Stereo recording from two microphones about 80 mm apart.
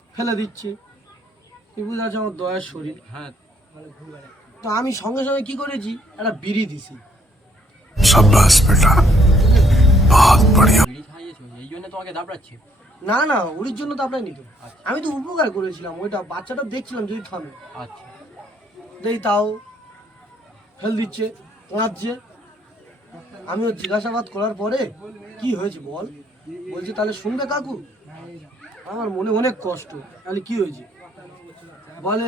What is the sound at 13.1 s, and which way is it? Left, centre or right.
A man's voice, left.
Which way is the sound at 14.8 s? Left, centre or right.
Centre.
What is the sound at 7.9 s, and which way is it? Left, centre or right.
Music, centre.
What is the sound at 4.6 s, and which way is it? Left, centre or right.
A man's voice, left.